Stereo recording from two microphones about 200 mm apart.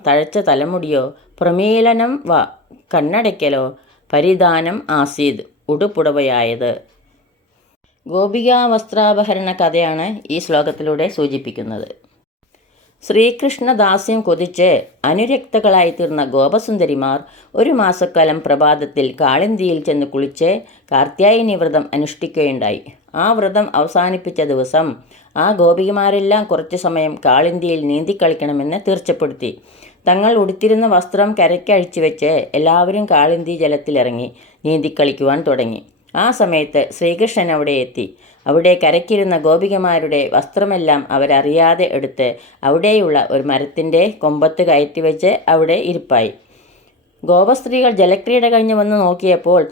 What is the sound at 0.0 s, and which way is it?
Speech, 30° left (ahead or behind).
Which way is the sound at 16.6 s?
30° left (ahead or behind).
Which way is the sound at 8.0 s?
30° left (ahead or behind).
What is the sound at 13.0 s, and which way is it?
Speech, 35° left (ahead or behind).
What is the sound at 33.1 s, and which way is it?
Speech, 35° left (ahead or behind).